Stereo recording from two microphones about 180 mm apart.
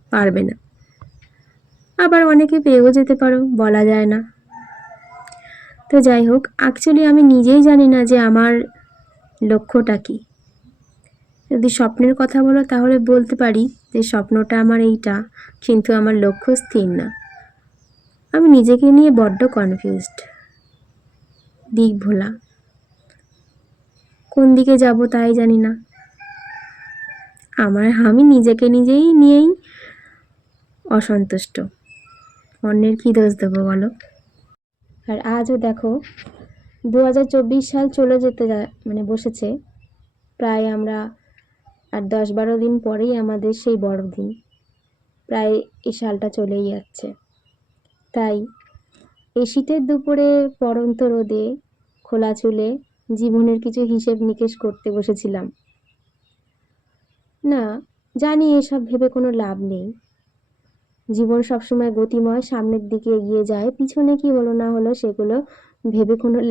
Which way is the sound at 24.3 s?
10° left (ahead or behind).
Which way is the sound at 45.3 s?
20° left (ahead or behind).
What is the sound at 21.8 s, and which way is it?
Speech, 10° left (ahead or behind).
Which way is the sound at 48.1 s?
20° left (ahead or behind).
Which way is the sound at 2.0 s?
10° left (ahead or behind).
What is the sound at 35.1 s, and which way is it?
Speech, 20° left (ahead or behind).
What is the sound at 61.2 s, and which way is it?
Speech, 20° left (ahead or behind).